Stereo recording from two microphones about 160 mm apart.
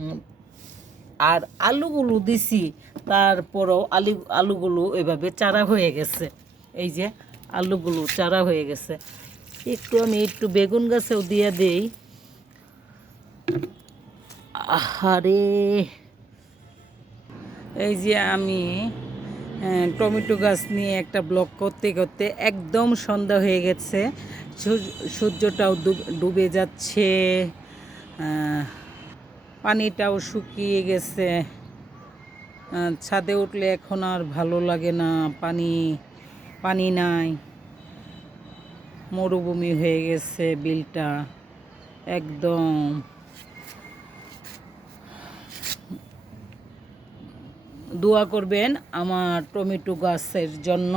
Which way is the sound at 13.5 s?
40° right (ahead or behind).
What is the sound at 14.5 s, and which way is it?
Speech, 25° right (ahead or behind).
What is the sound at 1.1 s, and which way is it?
Speech, 15° right (ahead or behind).